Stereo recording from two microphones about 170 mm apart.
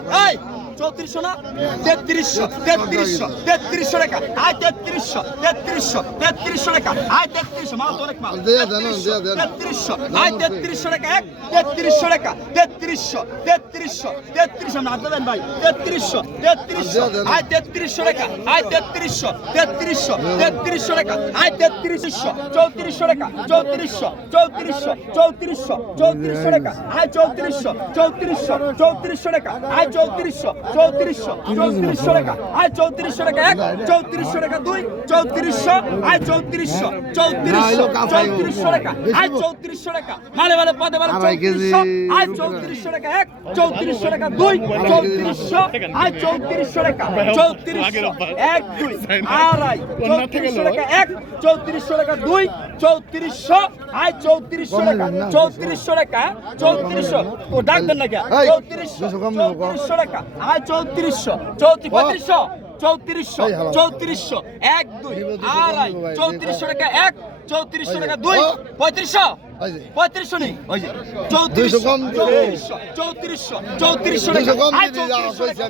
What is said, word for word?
এই চৌত্রিশশো না তেত্রিশশো তেত্রিশশো তেত্রিশশো টাকা আয় তেত্রিশশো তেত্রিশশো তেত্রিশশো টাকা আয় তেত্রিশশো মাল তো অনেক মাল তেত্রিশশো আয় তেত্রিশশো টাকা এক তেত্রিশশো টাকা তেত্রিশশো তেত্রিশশো তেত্রিশশো না দেবেন ভাই তেত্রিশশো তেত্রিশশো আয় তেত্রিশশো টাকা আয় তেত্রিশশো তেত্রিশশো তেত্রিশশো টাকা আয় তেত্রিশশো চৌত্রিশশো টাকা চৌত্রিশশো চৌত্রিশশো চৌত্রিশশো চৌত্রিশশো টাকা আয় চৌত্রিশশো চৌত্রিশশো চৌত্রিশশো টাকা আয় চৌত্রিশশো চৌত্রিশশো চৌত্রিশশো টাকা আয় চৌত্রিশশো টাকা এক চৌত্রিশশো টাকা দুই চৌত্রিশশো আয় চৌত্রিশশো চৌত্রিশশো চৌত্রিশশো টাকা আয় চৌত্রিশশো টাকা মালে মালে পদে মালে চৌত্রিশশো আয় চৌত্রিশশো টাকা এক চৌত্রিশশো টাকা দুই চৌত্রিশশো আয় চৌত্রিশশো টাকা চৌত্রিশশো এক দুই আড়াই চৌত্রিশশো টাকা এক চৌত্রিশশো টাকা দুই চৌত্রিশশো আয় চৌত্রিশশো টাকা চৌত্রিশশো টাকা চৌত্রিশশো ও ডাকবেন না কে চৌত্রিশশো চৌত্রিশশো টাকা আয় চৌত্রিশশো চৌত্রিশশো চৌত্রিশশো চৌত্রিশশো এক দুই আড়াই চৌত্রিশশো টাকা এক চৌত্রিশশো টাকা দুই পঁয়ত্রিশশো পঁয়ত্রিশশো নেই ওই যে চৌত্রিশশো চৌত্রিশশো চৌত্রিশশো চৌত্রিশশো টাকা আয় চৌত্রিশশো টাকা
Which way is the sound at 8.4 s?
30° right (ahead or behind).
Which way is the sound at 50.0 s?
50° left (ahead or behind).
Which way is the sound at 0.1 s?
Centre (ahead or behind).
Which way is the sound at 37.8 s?
25° right (ahead or behind).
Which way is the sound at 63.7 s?
15° right (ahead or behind).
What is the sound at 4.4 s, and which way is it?
A man's voice, 20° left (ahead or behind).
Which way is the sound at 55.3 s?
10° right (ahead or behind).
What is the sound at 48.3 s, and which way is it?
A man's voice, 5° left (ahead or behind).